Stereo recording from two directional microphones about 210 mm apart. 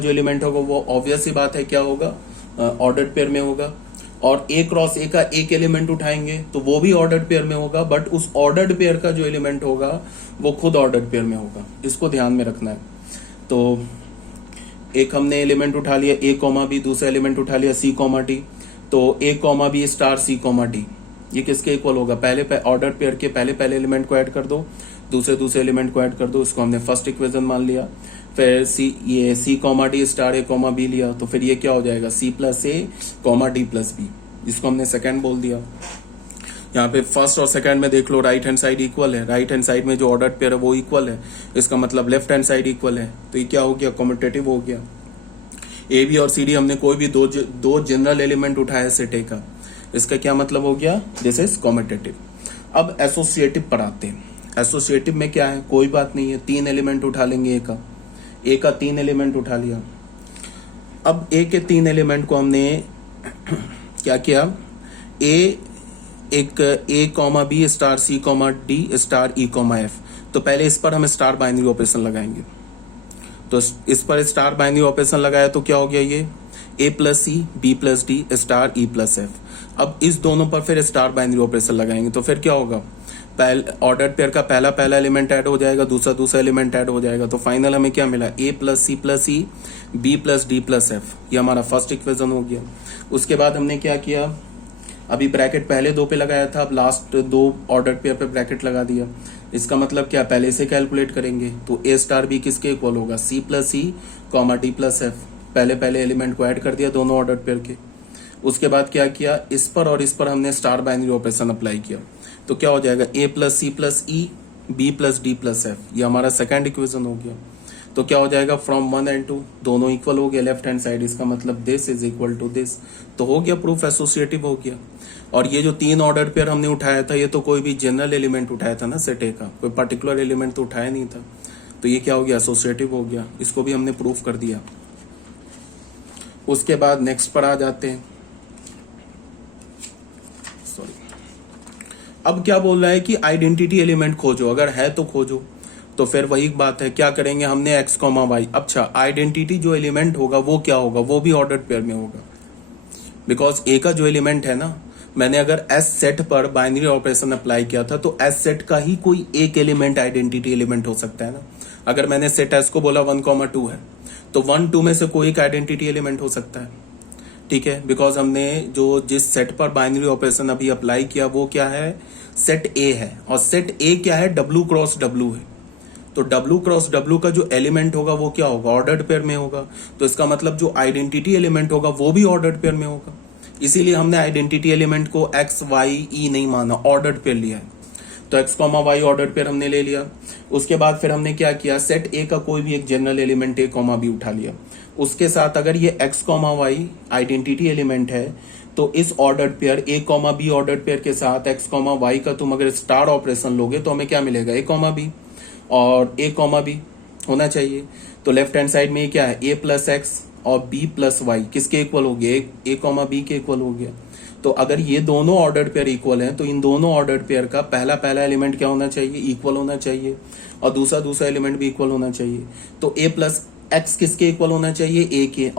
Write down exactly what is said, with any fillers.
जो एलिमेंट होगा वो ऑब्वियस सी बात है क्या होगा, ऑर्डर्ड पेयर में होगा। और ए क्रॉस ए का एक एलिमेंट उठाएंगे तो वो भी ऑर्डर्ड पेयर में होगा, बट उस ऑर्डर्ड पेयर का जो एलिमेंट होगा वो खुद ऑर्डर्ड पेयर में होगा, इसको ध्यान में रखना है। तो एक हमने एलिमेंट उठा लिया ए कॉमा बी, दूसरा एलिमेंट उठा लिया सी कॉमा डी, तो ए comma B star C comma D, ये किसके इक्वल होगा, पहले ऑर्डर्ड पेयर के पहले पहले एलिमेंट को ऐड कर दो, दूसरे दूसरे एलिमेंट को ऐड कर दो, इसको हमने फर्स्ट इक्वेशन मान लिया। फिर सी ये सी कॉमा डी स्टार ए कॉमा बी लिया, तो फिर ये क्या हो जाएगा, सी प्लस ए कॉमा डी प्लस बी, जिसको हमने सेकंड बोल दिया। यहाँ पे फर्स्ट और सेकंड में देख लो राइट हैंड साइड इक्वल है, राइट हैंड साइड में जो ऑर्डर्ड पेयर है वो इक्वल है, इसका मतलब लेफ्ट हैंड साइड इक्वल है, तो ये क्या हो गया, कम्यूटेटिव हो गया। ए बी और सी डी हमने कोई भी दो दो जनरल एलिमेंट उठाया सेट ए का, इसका क्या मतलब हो गया, दिस इज कम्यूटेटिव। अब एसोसिएटिव पर आते हैं। एसोसिएटिव में क्या है, कोई बात नहीं है, तीन एलिमेंट उठा लेंगे ए का, ए का तीन एलिमेंट उठा लिया। अब ए के तीन एलिमेंट को हमने क्या किया, ए एक ए comma B star C comma D star ई कॉमा एफ, तो पहले इस पर हम स्टार बाइनरी ऑपरेशन लगाएंगे। तो इस पर स्टार बाइनरी ऑपरेशन लगाया तो क्या हो गया, ये ए plus C B plus D star E plus F. अब इस दोनों पर फिर स्टार बाइनरी ऑपरेशन लगाएंगे, तो फिर क्या होगा, पहले ऑर्डर्ड पेयर का पहला पहला एलिमेंट ऐड हो जाएगा, दूसरा दूसरा एलिमेंट ऐड हो जाएगा, तो फाइनल हमें क्या मिला, ए plus C plus E B plus D plus F, ये हमारा फर्स्ट इक्वेशन हो गया। उसके बाद हमने क्या किया, अभी ब्रैकेट पहले दो पे लगाया था, अब लास्ट दो ऑर्डर्ड पेयर पे ब्रैकेट लगा दिया। इसका मतलब क्या, पहले से कैलकुलेट करेंगे, तो ए स्टार बी किसके इक्वल होगा, C plus C comma D plus F, पहले पहले एलिमेंट को ऐड कर दिया दोनों ऑर्डर्ड पेयर के। उसके बाद क्या किया, इस पर और इस पर हमने स्टार बाइनरी ऑपरेशन अप्लाई किया, तो क्या हो जाएगा, ए plus C plus E B plus D plus F, ये हमारा सेकंड इक्वेशन हो गया। तो क्या हो जाएगा, फ्रॉम वन एंड टू दोनों इक्वल हो गया लेफ्ट हैंड साइड, इसका मतलब this is equal to this, तो हो गया प्रूफ, एसोसिएटिव हो गया। और ये जो तीन ऑर्डर्ड पेयर हमने उठाया था, ये तो कोई भी जनरल एलिमेंट उठाया था ना सेट ए का, कोई पर्टिकुलर एलिमेंट तो उठाया नहीं था, तो ये क्या हो गया, एसोसिएटिव हो गया, इसको भी हमने प्रूफ कर दिया। उसके बाद नेक्स्ट पर आ जाते हैं। सॉरी, अब क्या बोल रहा है कि आइडेंटिटी एलिमेंट खोजो, अगर है तो खोजो, तो फिर वही बात है, क्या करेंगे हमने एक्स कॉमा वाई। अच्छा, आइडेंटिटी जो एलिमेंट होगा वो क्या होगा, वो भी ऑर्डर्ड पेयर में होगा, बिकॉज ए का जो एलिमेंट है ना, मैंने अगर एस सेट पर बाइनरी ऑपरेशन अप्लाई किया था, तो एस सेट का ही कोई एक एलिमेंट आइडेंटिटी एलिमेंट हो सकता है ना। अगर मैंने सेट एस को बोला वन कॉमा टू है, तो वन टू में से कोई एक आइडेंटिटी एलिमेंट हो सकता है, ठीक है, बिकॉज हमने जो जिस सेट पर बाइनरी ऑपरेशन अभी अप्लाई किया वो क्या है, सेट ए है, और सेट ए क्या है, डब्ल्यू क्रॉस डब्ल्यू है, तो डब्ल्यू क्रॉस डब्ल्यू का जो एलिमेंट होगा वो क्या होगा, ऑर्डर्ड पेयर में होगा, तो इसका मतलब जो आइडेंटिटी एलिमेंट होगा वो भी ऑर्डर्ड पेयर में होगा। इसीलिए हमने आइडेंटिटी एलिमेंट को एक्स वाई ई नहीं माना, ऑर्डर्ड पेयर लिया है, तो x comma Y ordered pair हमने ले लिया। उसके बाद फिर हमने क्या किया, सेट ए का कोई भी एक जनरल एलिमेंट ए कॉमा बी उठा लिया, उसके साथ अगर ये x comma Y identity element है, तो इस ordered pair A comma be ordered pair के साथ एक्स कॉमा वाई का तुम अगर स्टार ऑपरेशन लोगे तो हमें क्या मिलेगा, ए कॉमा बी, और ए कॉमा बी होना चाहिए। तो लेफ्ट हैंड साइड में ये क्या है, ए प्लस एक्स और बी प्लस वाई किसके इक्वल हो गया, ए कॉमा बी के इक्वल हो गया। तो अगर ये दोनों ऑर्डर्ड पेयर इक्वल हैं, तो इन दोनों ऑर्डर्ड पेयर का पहला पहला एलिमेंट क्या होना चाहिए, इक्वल होना चाहिए, और दूसरा दूसरा एलिमेंट भी इक्वल होना चाहिए। तो ए प्लस एक्स किसके इक्वल होना चाहिए, ए के,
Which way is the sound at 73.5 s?
55° left (ahead or behind).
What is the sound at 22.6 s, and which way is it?
A man's voice, 40° left (ahead or behind).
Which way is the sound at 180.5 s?
55° left (ahead or behind).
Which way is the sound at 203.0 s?
45° left (ahead or behind).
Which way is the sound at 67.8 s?
55° left (ahead or behind).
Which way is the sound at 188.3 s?
40° left (ahead or behind).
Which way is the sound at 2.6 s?
40° left (ahead or behind).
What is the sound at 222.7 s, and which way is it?
Speech, 50° left (ahead or behind).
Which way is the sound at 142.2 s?
55° left (ahead or behind).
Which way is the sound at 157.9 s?
55° left (ahead or behind).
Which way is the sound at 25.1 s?
50° left (ahead or behind).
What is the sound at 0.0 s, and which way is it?
Speech, 40° left (ahead or behind).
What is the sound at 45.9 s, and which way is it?
Speech, 55° left (ahead or behind).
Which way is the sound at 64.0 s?
55° left (ahead or behind).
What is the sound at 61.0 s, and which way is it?
Speech, 55° left (ahead or behind).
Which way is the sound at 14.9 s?
50° left (ahead or behind).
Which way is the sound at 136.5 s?
50° left (ahead or behind).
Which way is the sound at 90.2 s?
55° left (ahead or behind).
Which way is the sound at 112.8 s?
55° left (ahead or behind).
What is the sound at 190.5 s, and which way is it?
Speech, 35° left (ahead or behind).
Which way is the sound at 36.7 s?
60° left (ahead or behind).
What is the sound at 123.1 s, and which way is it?
Speech, 55° left (ahead or behind).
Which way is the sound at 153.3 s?
55° left (ahead or behind).